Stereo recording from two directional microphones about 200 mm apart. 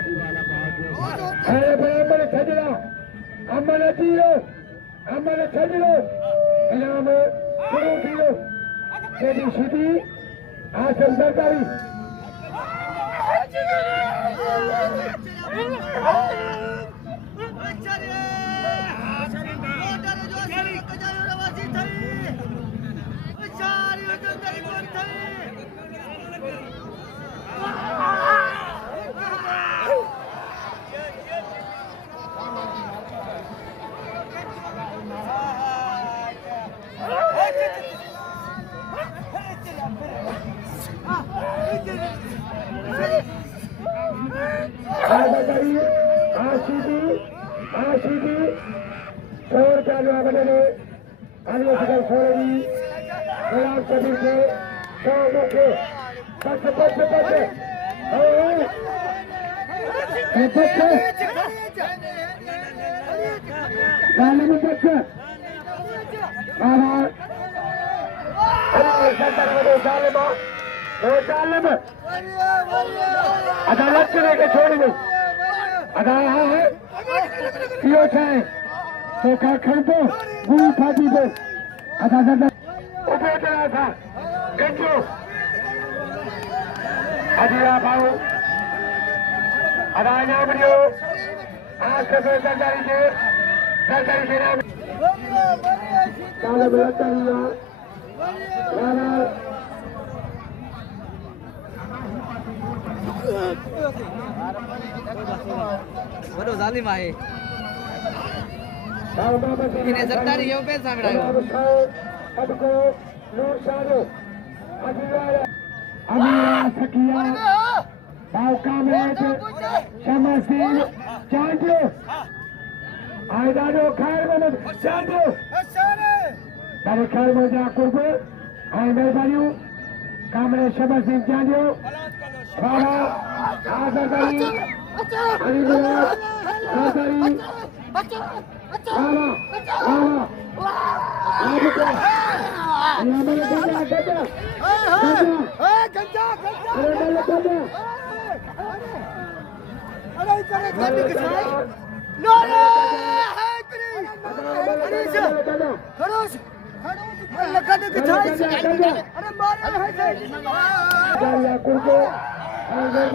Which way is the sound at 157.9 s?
15° left (ahead or behind).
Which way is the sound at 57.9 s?
30° right (ahead or behind).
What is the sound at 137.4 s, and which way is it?
Speech, 5° left (ahead or behind).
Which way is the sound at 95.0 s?
35° right (ahead or behind).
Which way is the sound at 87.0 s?
40° right (ahead or behind).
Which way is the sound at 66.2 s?
50° right (ahead or behind).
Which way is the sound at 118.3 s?
40° right (ahead or behind).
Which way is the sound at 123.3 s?
40° right (ahead or behind).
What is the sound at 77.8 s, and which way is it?
Speech, 45° right (ahead or behind).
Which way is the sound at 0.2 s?
40° right (ahead or behind).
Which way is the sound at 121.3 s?
40° right (ahead or behind).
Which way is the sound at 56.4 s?
45° right (ahead or behind).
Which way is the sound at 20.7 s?
40° left (ahead or behind).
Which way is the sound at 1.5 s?
45° right (ahead or behind).